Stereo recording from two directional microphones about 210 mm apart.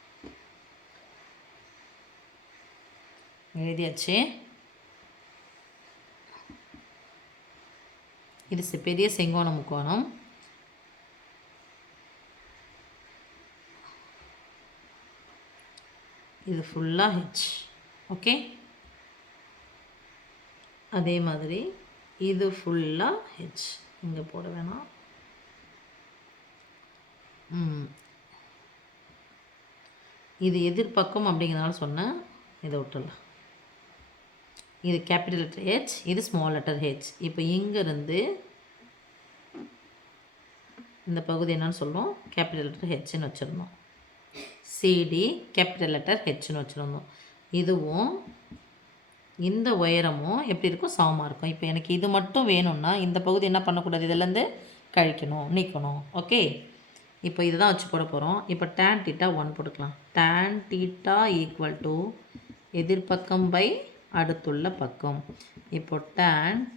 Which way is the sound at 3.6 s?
35° left (ahead or behind).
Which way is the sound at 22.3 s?
45° left (ahead or behind).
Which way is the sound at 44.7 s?
45° left (ahead or behind).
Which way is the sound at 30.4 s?
40° left (ahead or behind).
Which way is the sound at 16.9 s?
40° left (ahead or behind).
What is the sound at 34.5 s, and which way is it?
Speech, 40° left (ahead or behind).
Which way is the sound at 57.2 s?
45° left (ahead or behind).